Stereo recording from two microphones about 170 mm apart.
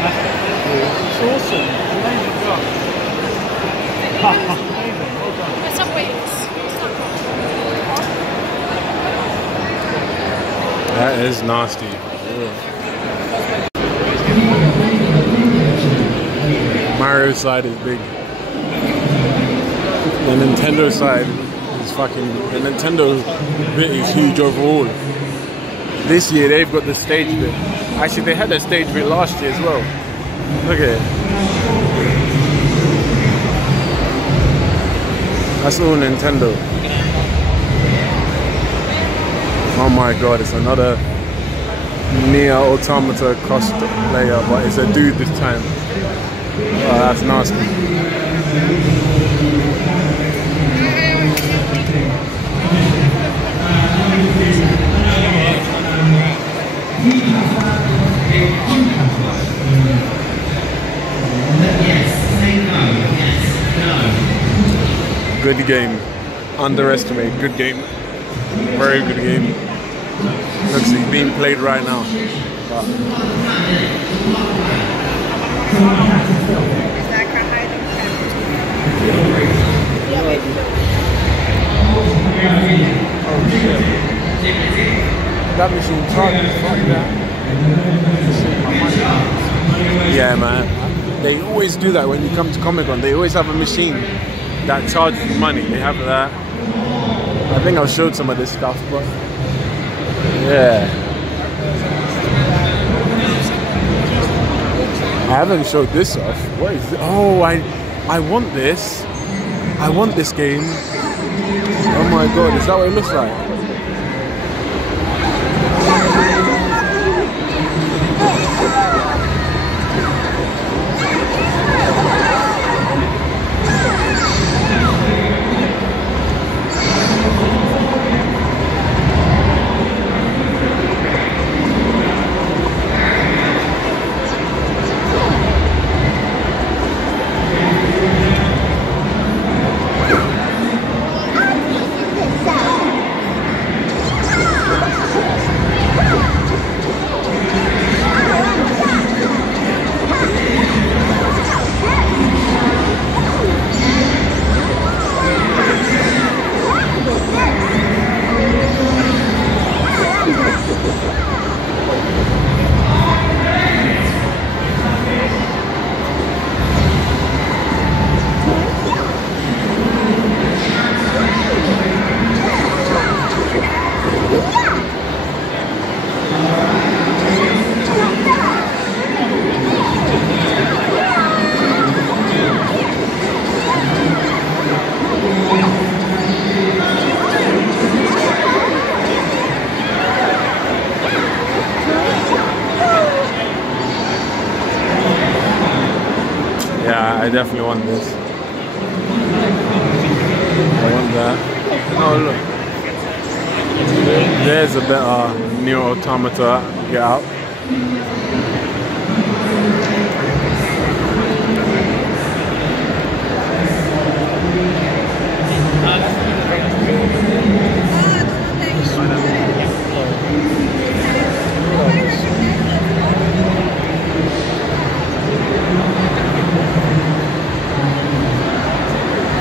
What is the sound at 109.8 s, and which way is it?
Speech, 20° right (ahead or behind).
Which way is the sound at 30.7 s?
15° right (ahead or behind).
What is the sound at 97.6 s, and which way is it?
Speech, 20° right (ahead or behind).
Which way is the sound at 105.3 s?
20° right (ahead or behind).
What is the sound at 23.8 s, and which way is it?
Speech, 35° right (ahead or behind).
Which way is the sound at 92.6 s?
20° right (ahead or behind).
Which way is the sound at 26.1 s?
20° right (ahead or behind).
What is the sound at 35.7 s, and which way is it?
Speech, 15° right (ahead or behind).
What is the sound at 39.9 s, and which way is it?
Speech, 15° right (ahead or behind).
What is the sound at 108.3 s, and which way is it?
Speech, 10° right (ahead or behind).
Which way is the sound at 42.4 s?
10° right (ahead or behind).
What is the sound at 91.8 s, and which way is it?
Speech, 35° right (ahead or behind).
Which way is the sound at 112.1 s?
15° right (ahead or behind).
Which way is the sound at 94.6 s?
10° right (ahead or behind).